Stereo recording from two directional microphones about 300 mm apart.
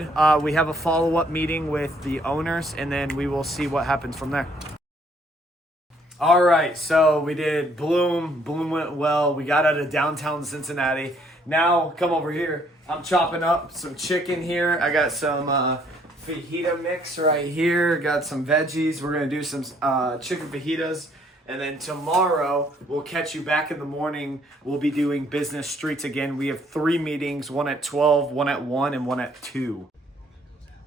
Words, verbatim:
Uh, we have a follow-up meeting with the owners, and then we will see what happens from there. All right, so we did Bloom. Bloom went well. We got out of downtown Cincinnati. Now, come over here. I'm chopping up some chicken here. I got some uh, fajita mix right here. Got some veggies. We're going to do some uh, chicken fajitas. And then tomorrow, we'll catch you back in the morning. We'll be doing business streets again. We have three meetings, one at twelve, one at one, and one at two.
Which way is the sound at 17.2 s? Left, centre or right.
Right.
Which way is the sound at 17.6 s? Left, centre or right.
Centre.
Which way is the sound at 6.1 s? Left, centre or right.
Centre.